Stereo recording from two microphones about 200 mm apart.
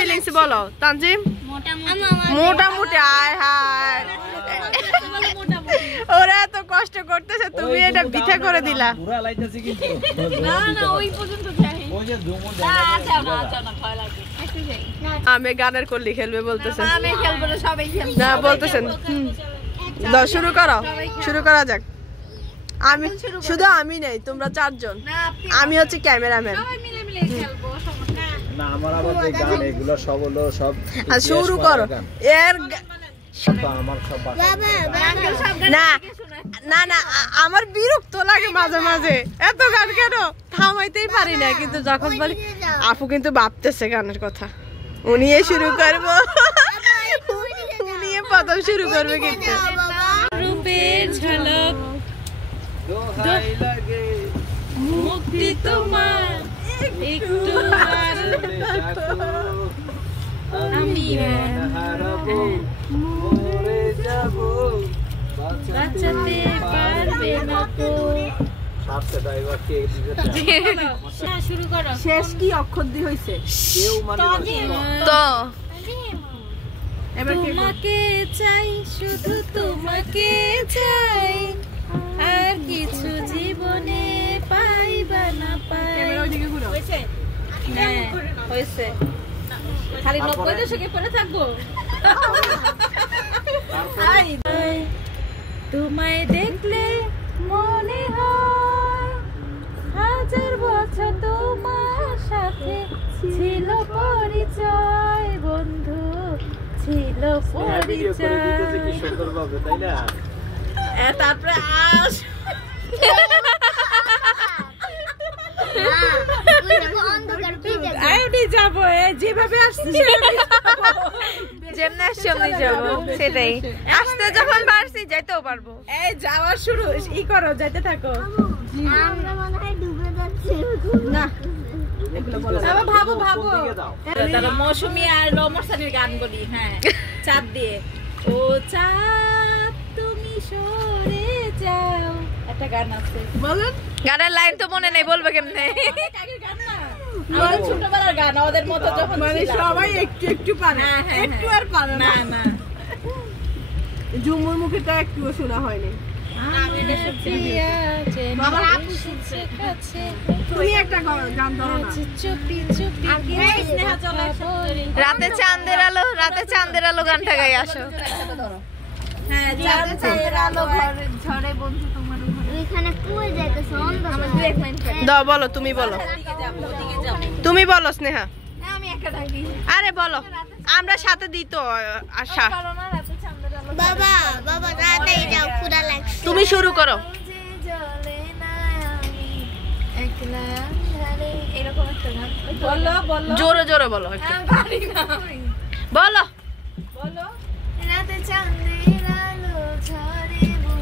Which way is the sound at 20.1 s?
30° right (ahead or behind).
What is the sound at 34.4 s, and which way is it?
Speech, 50° right (ahead or behind).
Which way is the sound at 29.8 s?
40° left (ahead or behind).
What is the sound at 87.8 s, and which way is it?
Speech, 45° right (ahead or behind).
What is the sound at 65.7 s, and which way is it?
Speech, 65° right (ahead or behind).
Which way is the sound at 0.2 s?
5° right (ahead or behind).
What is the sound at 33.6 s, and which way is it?
Speech, 40° left (ahead or behind).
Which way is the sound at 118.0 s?
50° right (ahead or behind).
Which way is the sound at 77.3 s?
60° right (ahead or behind).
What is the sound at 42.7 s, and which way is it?
A woman's voice, 5° right (ahead or behind).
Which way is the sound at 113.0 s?
25° right (ahead or behind).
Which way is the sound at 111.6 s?
65° right (ahead or behind).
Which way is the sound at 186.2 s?
10° right (ahead or behind).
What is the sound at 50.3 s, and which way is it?
Music, 60° right (ahead or behind).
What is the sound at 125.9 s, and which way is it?
A woman's voice, 50° right (ahead or behind).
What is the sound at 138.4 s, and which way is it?
Female singing, 65° right (ahead or behind).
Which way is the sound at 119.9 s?
35° right (ahead or behind).